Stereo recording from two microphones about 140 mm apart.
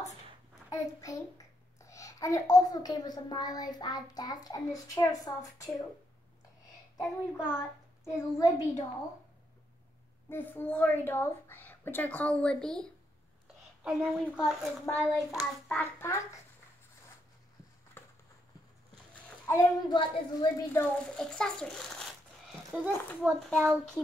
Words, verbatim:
and it's pink. And it also came with a My Life ad desk, and this chair is soft too. Then we've got this Libby doll, this Lori doll, which I call Libby. And then we've got this My Life ad backpack. And then we've got this Libby doll accessory. So this is what Belle keeps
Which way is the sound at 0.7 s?
25° left (ahead or behind).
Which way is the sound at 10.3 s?
15° left (ahead or behind).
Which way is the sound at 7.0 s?
15° left (ahead or behind).